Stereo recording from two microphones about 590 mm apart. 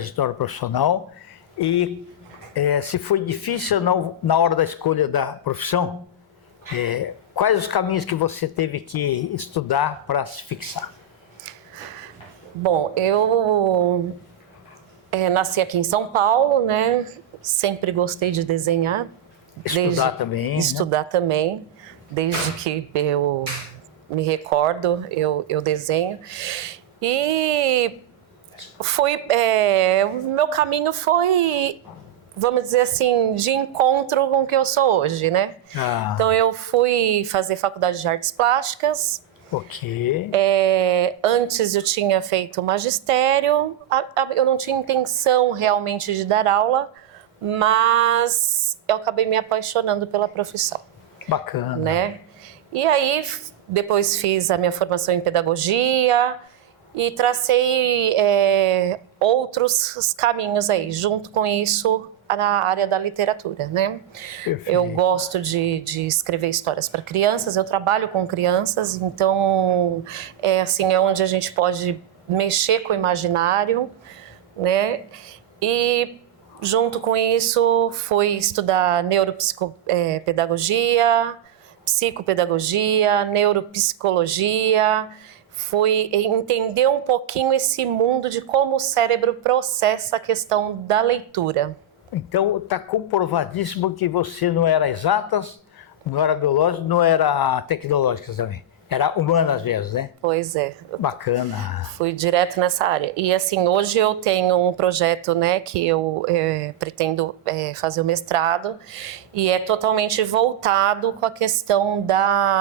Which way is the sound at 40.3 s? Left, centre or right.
Right.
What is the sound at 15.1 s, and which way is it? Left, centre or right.
A woman's voice, right.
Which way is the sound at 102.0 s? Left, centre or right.
Right.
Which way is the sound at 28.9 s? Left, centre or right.
Right.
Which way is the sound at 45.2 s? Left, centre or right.
Right.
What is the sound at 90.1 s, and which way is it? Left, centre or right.
Speech, right.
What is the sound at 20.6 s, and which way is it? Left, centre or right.
A woman's voice, right.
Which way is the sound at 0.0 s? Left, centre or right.
Left.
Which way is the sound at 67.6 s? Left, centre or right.
Right.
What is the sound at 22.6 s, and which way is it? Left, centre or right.
Speech, right.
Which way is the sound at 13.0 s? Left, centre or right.
Right.